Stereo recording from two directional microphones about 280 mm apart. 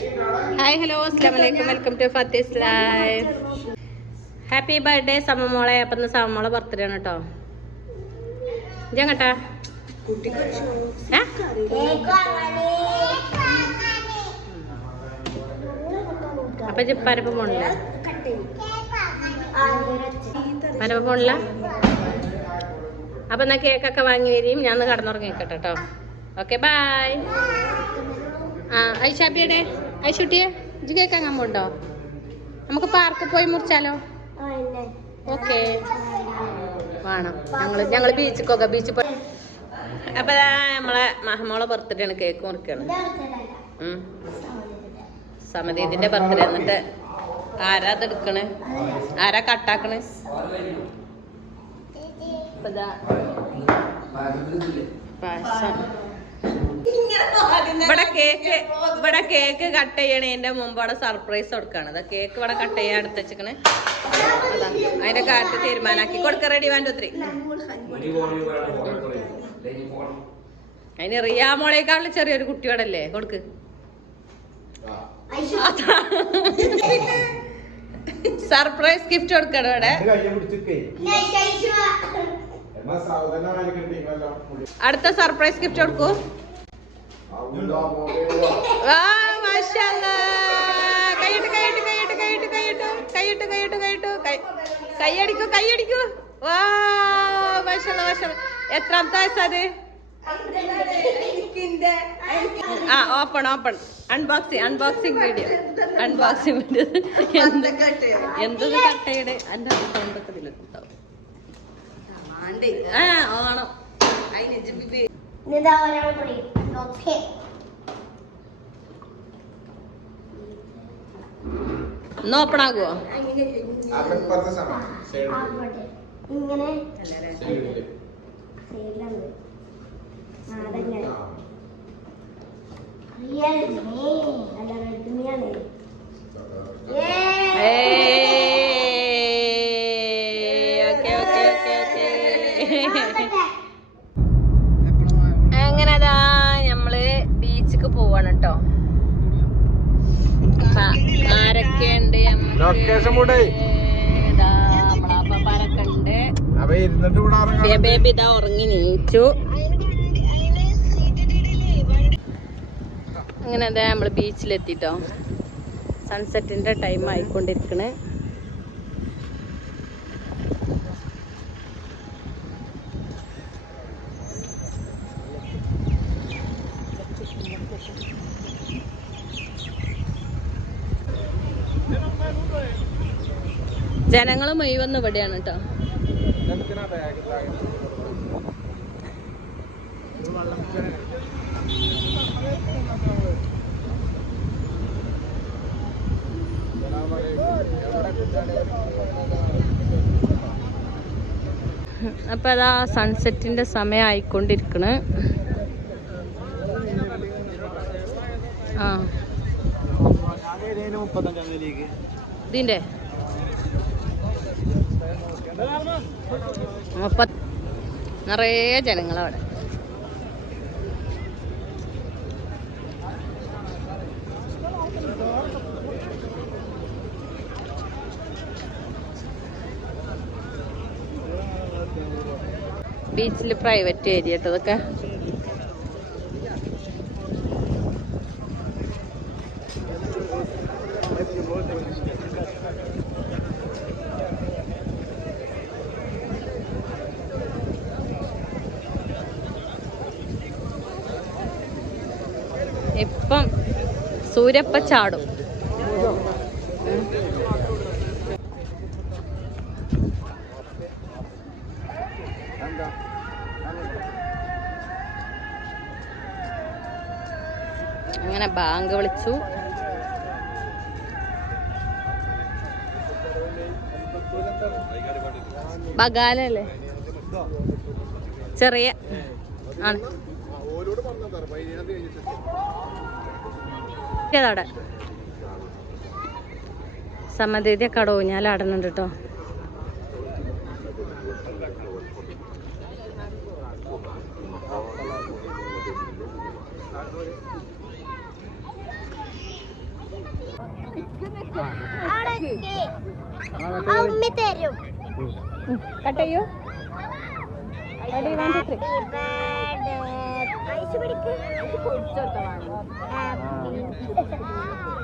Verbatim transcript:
Hi hello അസ്സലാമു അലൈക്കും, welcome to ഫാത്തിസ് life. Happy birthday സമമോളെ. അപ്പം ഇന്ന് സമമോളെ ബർത്ത്ഡേ ആണ് കേട്ടോ. ഇങ്ങട്ടാ അപ്പൊ ജിപ്പാനപ്പം പോണില്ല, പനപ്പം പോണില്ല. അപ്പൊ എന്നാ കേക്കൊക്കെ വാങ്ങി വരും, ഞാൻ ഒന്ന് കടന്നുറങ്ങിക്കട്ടെ കേട്ടോ. Okay bye. ആ ഐഷാപ്പിയുടെ ഐഷുട്ടിയെ ഇജ് കേക്ക് വാങ്ങാൻ പോണ്ടോ? നമുക്ക് പാർക്കിൽ പോയി മുറിച്ചാലോ? ഓക്കെ വേണം. ഞങ്ങള് ഞങ്ങള് ബീച്ചിക്കൊക്കെ ബീച്ചിൽ പോയി. അപ്പൊ നമ്മളെ മഹമോളെ ബർത്ത്ഡേ ആണ്, കേക്ക് മുറിക്കാണ്. സമതീതിന്റെ ബർത്ത്ഡേ. എന്നിട്ട് ആരാ അതെടുക്കണ്, ആരാ കട്ടാക്കണ്? പായസം. ഇവിടെ കേക്ക് ഇവിടെ കേക്ക് കട്ട് ചെയ്യണേന്റെ മുമ്പ് അവിടെ സർപ്രൈസ് കൊടുക്കാണ്. അതാ കേക്ക് ഇവിടെ കട്ട് ചെയ്യാൻ എടുത്ത് വെച്ചിക്കണ്. അതാ അതിന്റെ കാര്യത്തിൽ തീരുമാനാക്കി കൊടുക്ക. Ready one two three. അതിന് റിയാമോളേക്കാളും ചെറിയൊരു കുട്ടിയോടല്ലേ കൊടുക്ക്. സർപ്രൈസ് ഗിഫ്റ്റ് കൊടുക്കണം ഇവിടെ. അടുത്ത സർപ്രൈസ് ഗിഫ്റ്റ് കൊടുക്കൂ. കൈയിട്ട് കൈയിട്ട് കൈയിട്ട് കൈയിട്ട് കൈയിട്ട് കൈയിട്ട് കൈയിട്ട് കൈയിട്ട് കൈയടിക്കൂ കൈയടിക്കൂ. വാ മാഷാഅല്ലാഹ് മാഷാഅല്ലാഹ്. എത്രാമത്തെ വയസ്സാത്? ആ open open unboxing unboxing video unboxing video. എന്ത് എന്തത് കട്ടയുടെ എൻ്റെ സൗണ്ടൊക്കെ ഇതിലെത്താവും. ആ ഓണം ഒന്ന് ഓപ്പൺ ആകുവോ? അങ്ങനെതാ ഞമ്മള് ബീച്ചിക്ക് പോവാണ് കേട്ടോ. ആരൊക്കെയുണ്ട്? നമ്മളാപ്പാരൊക്കെ ഉണ്ട്. ബേബി ഇതാ ഉറങ്ങി നീച്ചു. അങ്ങനെ അതെ നമ്മള് ബീച്ചിലെത്തിട്ടോ. സൺസെറ്റിന്റെ ടൈം ആയിക്കൊണ്ടിരിക്കണ്. ജനങ്ങൾ മുഴുവൻ ഇവിടെയാണ് കേട്ടോ. അപ്പൊ അതാ സൺസെറ്റിന്റെ സമയം ആയിക്കൊണ്ടിരിക്കണ്. ആ ഇതിന്റെ മുപ്പത് നിറയെ ജനങ്ങളവിടെ. ബീച്ചിൽ പ്രൈവറ്റ് ഏരിയ കേട്ടോ ഇതൊക്കെ. ഇപ്പം സൂര്യപ്പ ചാടും. അങ്ങനെ ബാങ്ക് വിളിച്ചു. ബഗാലല്ലേ ചെറിയ ആണ് അവിടെ സമതീതി കട ഊഞ്ഞാലാടുന്നുണ്ട് കേട്ടോ. കട്ടയോ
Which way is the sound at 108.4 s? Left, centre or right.
Centre.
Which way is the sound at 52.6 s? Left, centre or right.
Centre.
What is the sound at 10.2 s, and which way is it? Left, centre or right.
A woman's voice, left.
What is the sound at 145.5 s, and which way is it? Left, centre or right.
Vehicle, centre.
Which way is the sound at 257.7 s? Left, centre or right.
Right.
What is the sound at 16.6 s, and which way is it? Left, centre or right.
A woman's voice, centre.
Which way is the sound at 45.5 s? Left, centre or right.
Centre.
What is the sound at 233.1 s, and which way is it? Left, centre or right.
Speech, centre.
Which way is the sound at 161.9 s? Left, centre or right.
Left.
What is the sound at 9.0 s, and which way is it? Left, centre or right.
Speech, centre.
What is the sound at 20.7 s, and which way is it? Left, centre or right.
Speech, centre.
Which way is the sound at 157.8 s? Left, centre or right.
Centre.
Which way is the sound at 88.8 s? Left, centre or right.
Centre.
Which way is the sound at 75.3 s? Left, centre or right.
Centre.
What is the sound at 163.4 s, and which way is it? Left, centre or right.
Speech, centre.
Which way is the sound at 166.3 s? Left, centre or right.
Centre.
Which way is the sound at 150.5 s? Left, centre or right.
Centre.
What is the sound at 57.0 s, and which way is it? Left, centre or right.
A woman's voice, left.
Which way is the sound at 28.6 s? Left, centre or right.
Centre.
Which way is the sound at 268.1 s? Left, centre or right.
Centre.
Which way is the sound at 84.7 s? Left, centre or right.
Centre.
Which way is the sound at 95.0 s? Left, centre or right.
Centre.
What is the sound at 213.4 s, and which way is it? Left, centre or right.
Run, left.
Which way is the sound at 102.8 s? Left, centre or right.
Centre.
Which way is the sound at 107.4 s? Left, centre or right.
Left.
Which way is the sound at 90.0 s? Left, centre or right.
Centre.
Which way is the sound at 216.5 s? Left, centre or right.
Centre.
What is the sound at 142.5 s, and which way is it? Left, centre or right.
Children playing, centre.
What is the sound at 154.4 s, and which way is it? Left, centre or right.
Vehicle, left.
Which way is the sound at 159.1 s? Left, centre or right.
Centre.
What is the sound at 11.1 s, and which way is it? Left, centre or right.
A woman's voice, centre.